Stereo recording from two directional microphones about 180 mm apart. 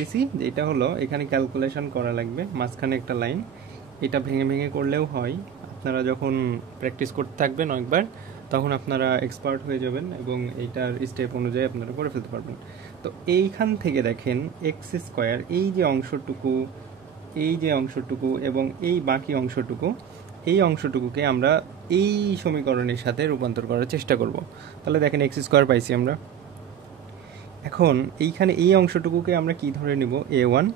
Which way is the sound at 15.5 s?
60° right (ahead or behind).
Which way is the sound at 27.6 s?
65° right (ahead or behind).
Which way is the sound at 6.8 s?
45° right (ahead or behind).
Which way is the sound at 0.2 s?
65° right (ahead or behind).